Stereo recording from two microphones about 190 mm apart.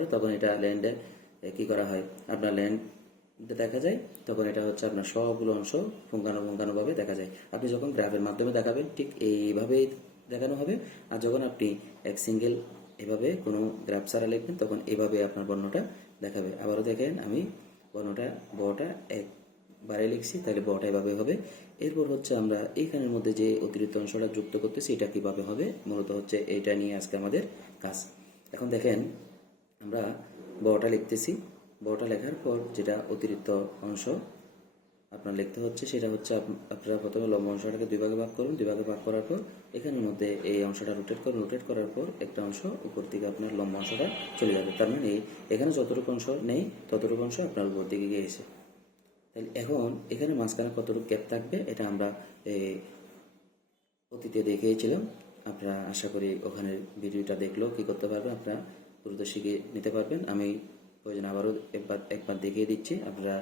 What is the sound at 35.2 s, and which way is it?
Speech, 40° left (ahead or behind).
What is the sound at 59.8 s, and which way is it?
Speech, 40° left (ahead or behind).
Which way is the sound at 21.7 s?
40° left (ahead or behind).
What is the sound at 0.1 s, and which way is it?
A man's voice, 40° left (ahead or behind).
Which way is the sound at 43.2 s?
45° left (ahead or behind).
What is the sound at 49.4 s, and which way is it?
Speech, 40° left (ahead or behind).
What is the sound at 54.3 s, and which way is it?
Speech, 40° left (ahead or behind).